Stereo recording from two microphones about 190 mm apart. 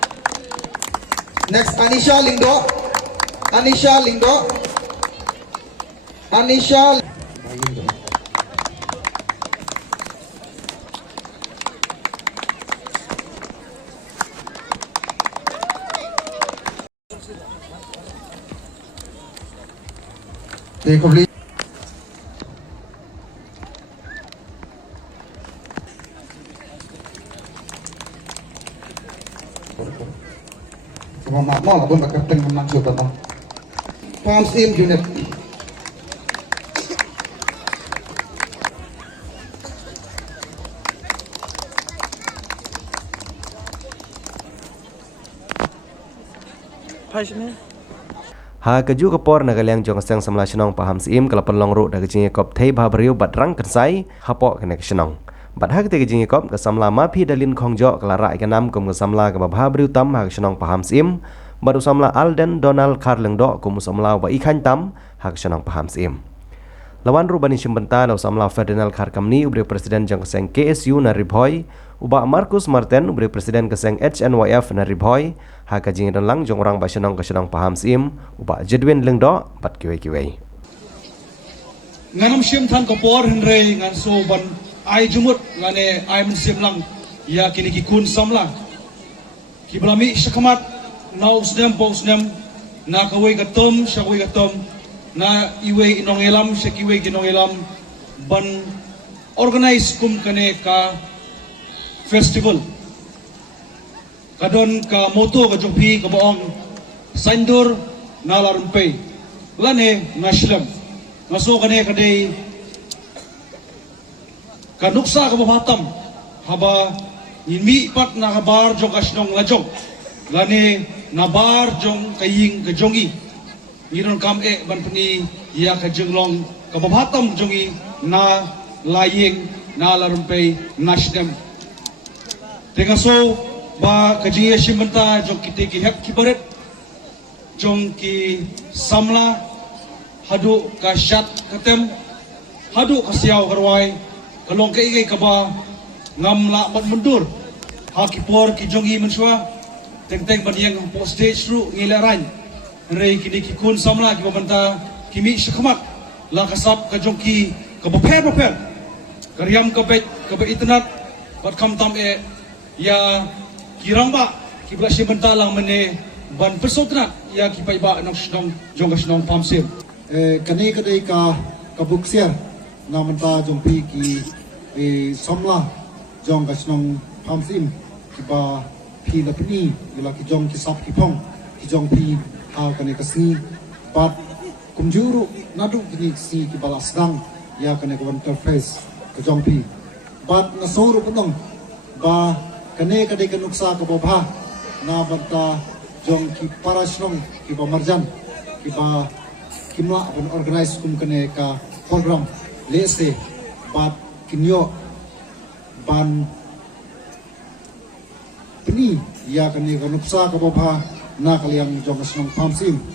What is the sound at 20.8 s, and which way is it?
Speech, 85° right.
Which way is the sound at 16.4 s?
15° right (ahead or behind).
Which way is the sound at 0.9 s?
20° right (ahead or behind).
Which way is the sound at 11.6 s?
25° right (ahead or behind).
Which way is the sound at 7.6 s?
20° right (ahead or behind).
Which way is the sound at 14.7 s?
15° right (ahead or behind).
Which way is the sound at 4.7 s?
20° right (ahead or behind).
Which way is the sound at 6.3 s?
50° right (ahead or behind).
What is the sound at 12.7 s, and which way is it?
Clip-clop, 30° right (ahead or behind).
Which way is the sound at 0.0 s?
5° right (ahead or behind).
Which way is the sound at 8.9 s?
20° right (ahead or behind).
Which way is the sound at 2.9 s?
20° right (ahead or behind).